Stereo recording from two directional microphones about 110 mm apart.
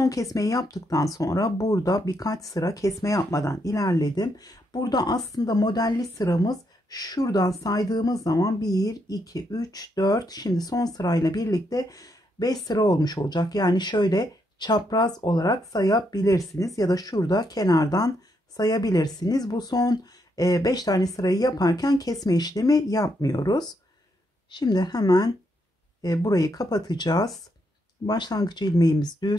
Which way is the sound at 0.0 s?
30° left (ahead or behind).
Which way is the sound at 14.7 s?
40° left (ahead or behind).